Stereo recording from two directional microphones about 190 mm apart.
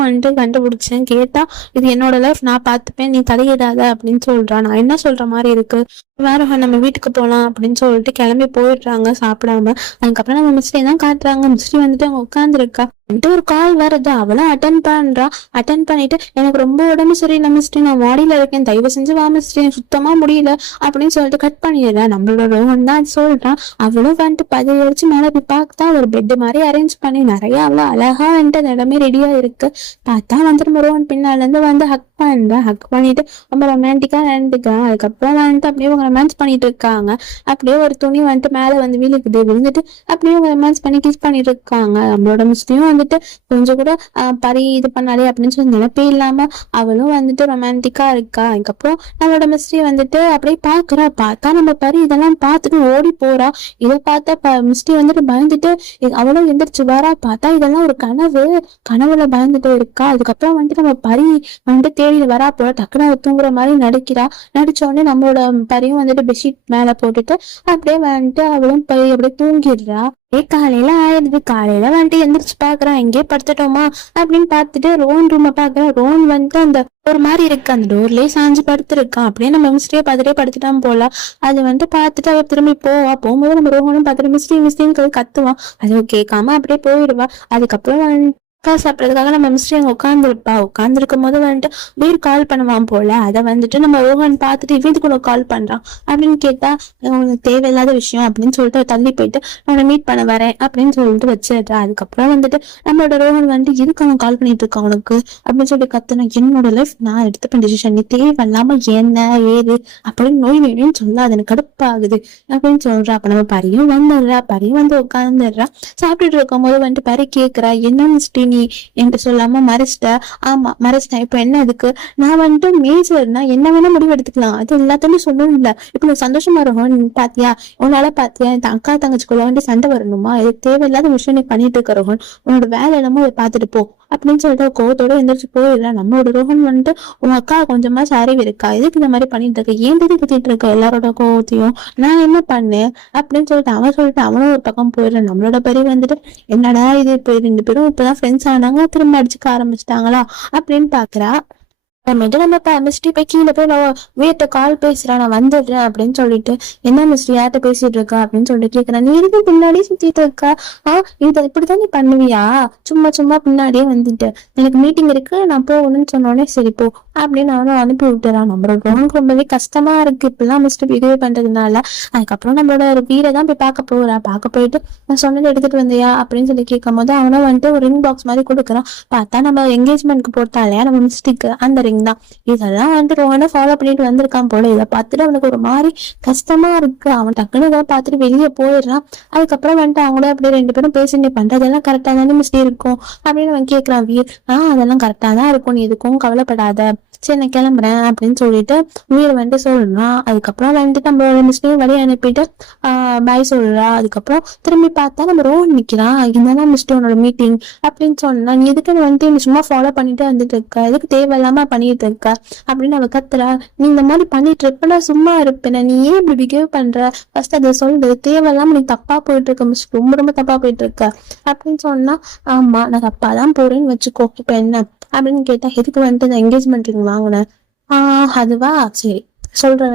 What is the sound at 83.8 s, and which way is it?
A woman's voice, 40° right (ahead or behind).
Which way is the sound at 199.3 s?
35° right (ahead or behind).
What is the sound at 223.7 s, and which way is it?
A woman's voice, 25° right (ahead or behind).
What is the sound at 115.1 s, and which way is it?
Speech, 45° right (ahead or behind).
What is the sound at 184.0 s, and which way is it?
A woman's voice, 35° right (ahead or behind).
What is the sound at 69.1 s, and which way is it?
Speech, 30° right (ahead or behind).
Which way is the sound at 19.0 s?
35° right (ahead or behind).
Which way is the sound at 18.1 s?
40° right (ahead or behind).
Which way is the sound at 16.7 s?
35° right (ahead or behind).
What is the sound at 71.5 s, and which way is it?
A woman's voice, 50° right (ahead or behind).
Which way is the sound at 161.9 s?
35° right (ahead or behind).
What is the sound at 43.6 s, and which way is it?
A woman's voice, 35° right (ahead or behind).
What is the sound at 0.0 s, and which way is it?
Speech, 45° right (ahead or behind).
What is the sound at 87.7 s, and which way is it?
A woman's voice, 40° right (ahead or behind).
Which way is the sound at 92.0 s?
45° right (ahead or behind).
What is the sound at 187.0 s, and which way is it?
A woman's voice, 40° right (ahead or behind).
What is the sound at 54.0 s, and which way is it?
Speech, 35° right (ahead or behind).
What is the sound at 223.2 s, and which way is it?
A woman's voice, 45° right (ahead or behind).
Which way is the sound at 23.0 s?
45° right (ahead or behind).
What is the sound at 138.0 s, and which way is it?
Speech, 40° right (ahead or behind).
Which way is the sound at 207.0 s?
30° right (ahead or behind).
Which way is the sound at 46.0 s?
40° right (ahead or behind).